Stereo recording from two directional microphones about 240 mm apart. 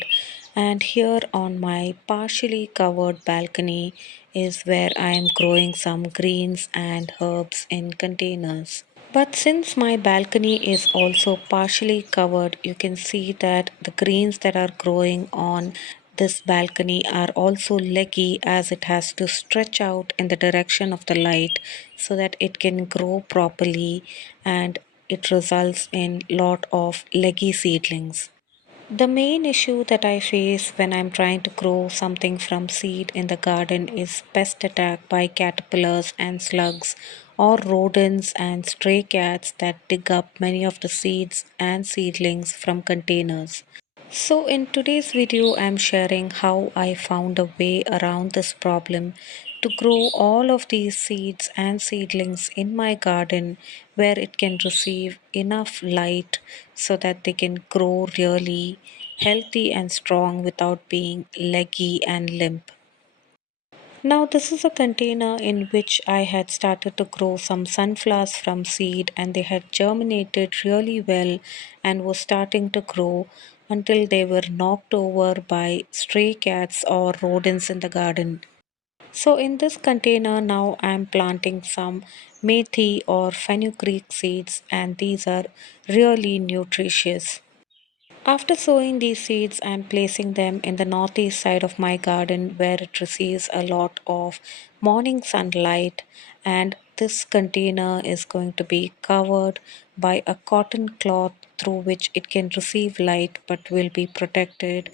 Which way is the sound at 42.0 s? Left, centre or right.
Left.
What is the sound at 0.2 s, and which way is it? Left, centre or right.
Speech, left.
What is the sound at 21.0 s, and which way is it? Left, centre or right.
Speech, left.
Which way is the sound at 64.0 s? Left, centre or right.
Left.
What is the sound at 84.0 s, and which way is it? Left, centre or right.
Speech, left.